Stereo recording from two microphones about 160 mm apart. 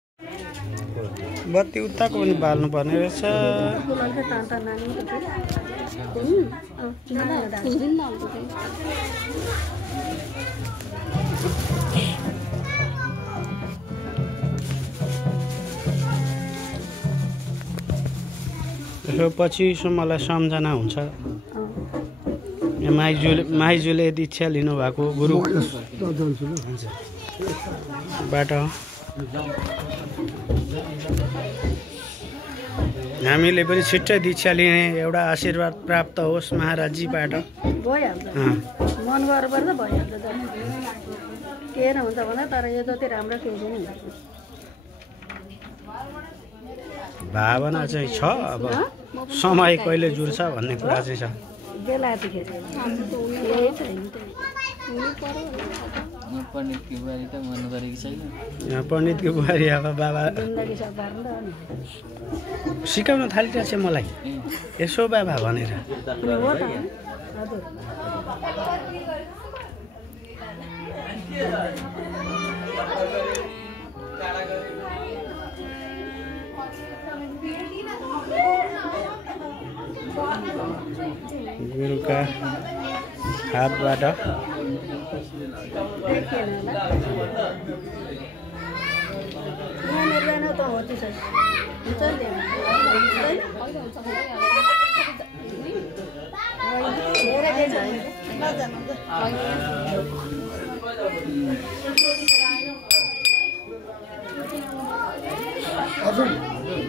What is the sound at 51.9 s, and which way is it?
Speech, 30° left (ahead or behind).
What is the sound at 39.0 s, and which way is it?
Speech, 45° left (ahead or behind).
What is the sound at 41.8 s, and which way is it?
A woman's voice, 40° left (ahead or behind).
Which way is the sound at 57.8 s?
35° right (ahead or behind).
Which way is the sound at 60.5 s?
30° left (ahead or behind).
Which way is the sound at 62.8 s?
5° right (ahead or behind).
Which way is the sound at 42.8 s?
35° left (ahead or behind).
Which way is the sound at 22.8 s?
5° right (ahead or behind).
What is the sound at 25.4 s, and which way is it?
Speech, 20° right (ahead or behind).